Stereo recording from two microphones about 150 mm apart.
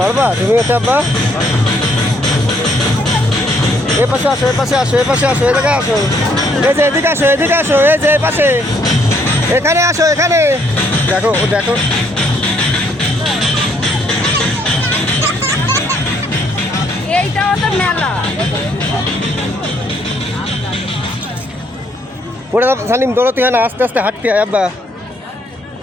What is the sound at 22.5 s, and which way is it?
Speech, 15° right (ahead or behind).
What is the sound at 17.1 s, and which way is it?
Music, 5° left (ahead or behind).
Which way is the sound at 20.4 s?
40° left (ahead or behind).